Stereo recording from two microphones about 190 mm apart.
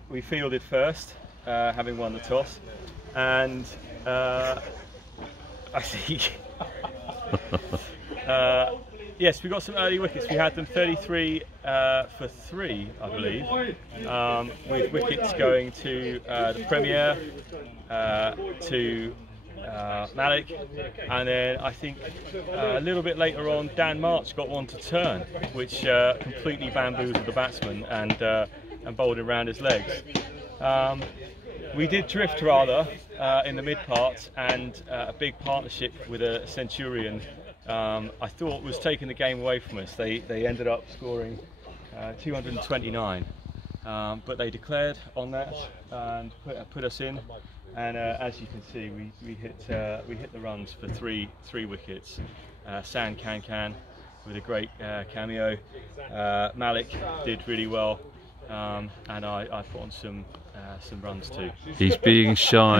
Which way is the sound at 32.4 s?
5° right (ahead or behind).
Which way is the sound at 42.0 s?
5° right (ahead or behind).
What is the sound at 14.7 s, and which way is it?
Speech, 50° left (ahead or behind).